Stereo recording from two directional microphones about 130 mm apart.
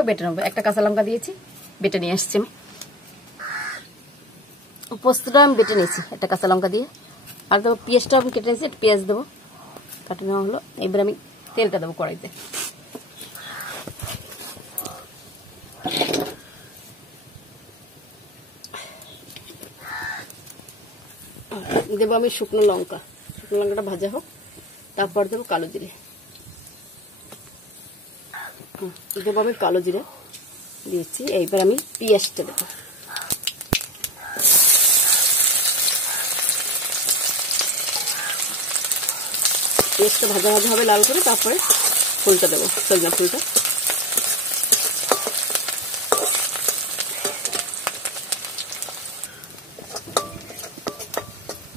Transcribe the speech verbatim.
বেটে নেবো। একটা কাঁচা লঙ্কা দিয়েছি, বেটে নিয়ে আসছি। পোস্তটা আমি বেটে নিয়েছি একটা কাঁচা লঙ্কা দিয়ে। আর দেবো পেঁয়াজটা আমি কেটে নিয়েছি, পেঁয়াজ দেবো, কাটে নেওয়া হলো। এবার আমি তেলটা দেবো কড়াইতে। দেবো আমি শুকনো লঙ্কা, শুকনো লঙ্কাটা ভাজা হোক, তারপর দেবো কালো জিরে। দেবো আমি কালো জিরে দিয়েছি। এইবার আমি পেঁয়াজটা দেবো। পেঁয়াজটা ভাজা ভাজা হবে লাল করে, তারপরে ফুলটা দেবো, সজনা ফুলটা।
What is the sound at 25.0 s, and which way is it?
Speech, 80° left.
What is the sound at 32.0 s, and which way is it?
Speech, 70° left (ahead or behind).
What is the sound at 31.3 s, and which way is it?
Speech, 60° left (ahead or behind).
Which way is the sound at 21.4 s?
70° left (ahead or behind).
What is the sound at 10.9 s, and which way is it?
Speech, 40° left (ahead or behind).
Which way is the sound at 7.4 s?
45° left (ahead or behind).